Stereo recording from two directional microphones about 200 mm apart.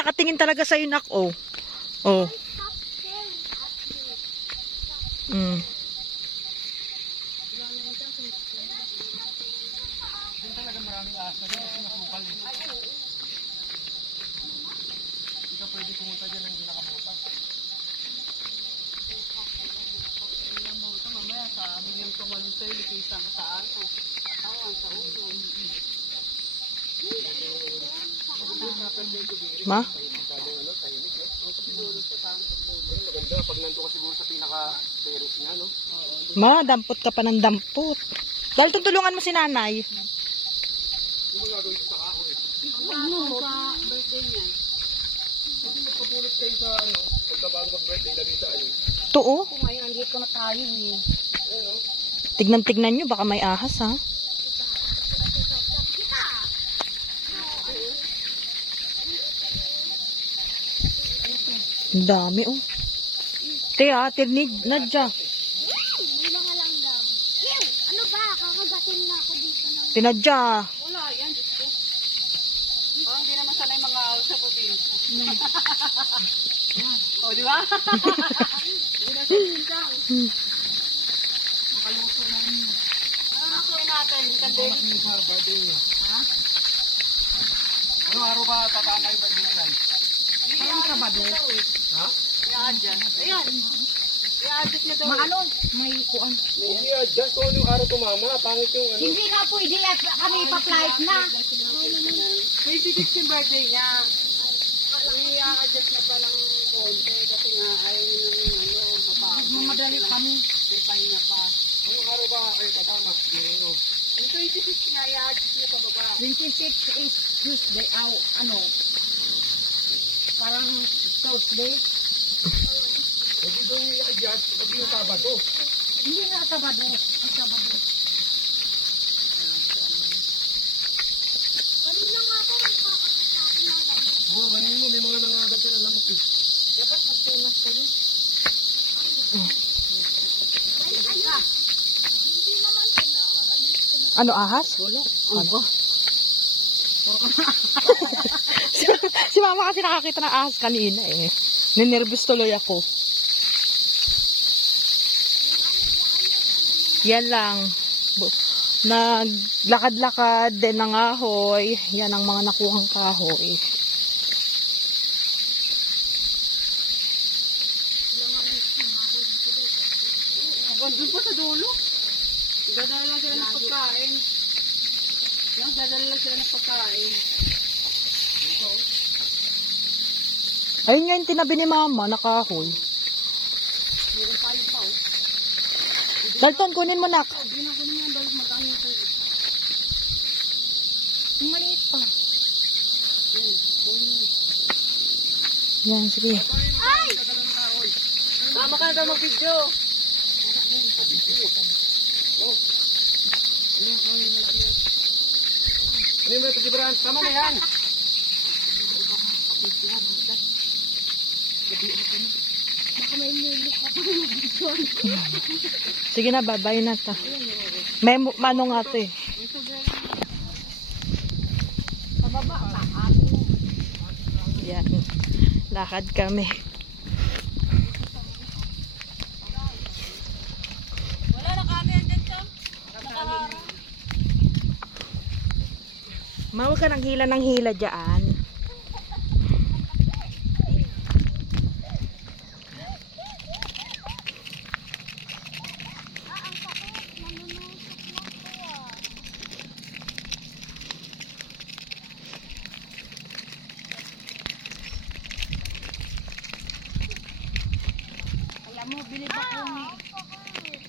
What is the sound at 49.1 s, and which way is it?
Speech, 20° right (ahead or behind).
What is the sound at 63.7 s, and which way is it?
Speech, 5° left (ahead or behind).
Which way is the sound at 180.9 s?
15° left (ahead or behind).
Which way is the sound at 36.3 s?
35° left (ahead or behind).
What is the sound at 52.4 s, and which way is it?
Speech, 15° right (ahead or behind).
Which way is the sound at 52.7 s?
Centre (ahead or behind).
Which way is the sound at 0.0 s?
10° left (ahead or behind).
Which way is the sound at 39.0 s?
5° left (ahead or behind).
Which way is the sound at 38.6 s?
25° left (ahead or behind).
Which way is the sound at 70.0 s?
10° left (ahead or behind).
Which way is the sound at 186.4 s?
25° left (ahead or behind).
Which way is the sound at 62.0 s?
35° left (ahead or behind).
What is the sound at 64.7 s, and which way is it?
Speech, 35° left (ahead or behind).